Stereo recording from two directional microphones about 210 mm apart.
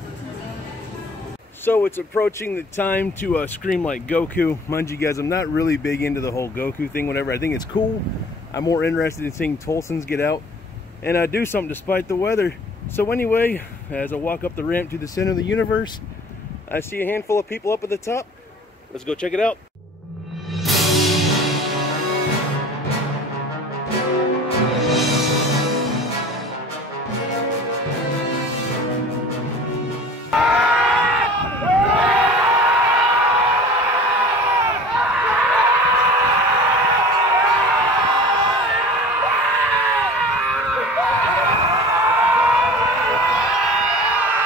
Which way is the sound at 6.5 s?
45° left (ahead or behind).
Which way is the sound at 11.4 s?
10° left (ahead or behind).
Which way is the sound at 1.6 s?
10° left (ahead or behind).